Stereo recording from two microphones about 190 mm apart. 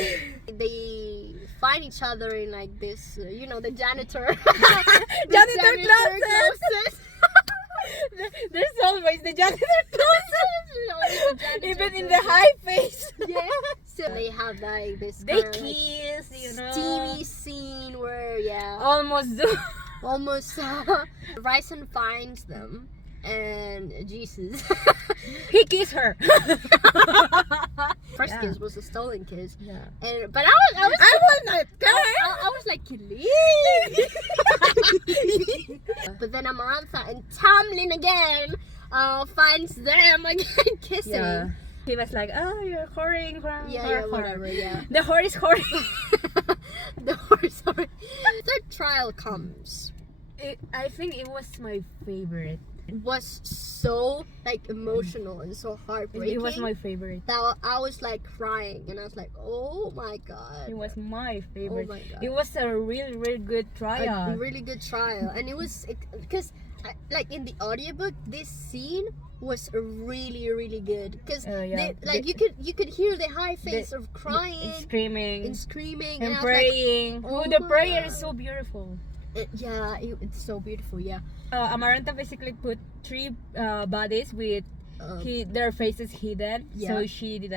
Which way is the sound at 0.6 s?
15° right (ahead or behind).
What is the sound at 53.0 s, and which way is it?
Speech, 20° right (ahead or behind).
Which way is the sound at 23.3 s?
20° right (ahead or behind).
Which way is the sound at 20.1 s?
20° right (ahead or behind).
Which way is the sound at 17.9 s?
15° right (ahead or behind).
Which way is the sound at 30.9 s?
10° left (ahead or behind).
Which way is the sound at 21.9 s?
20° right (ahead or behind).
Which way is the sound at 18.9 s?
10° left (ahead or behind).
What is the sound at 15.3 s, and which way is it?
A woman's voice, 10° left (ahead or behind).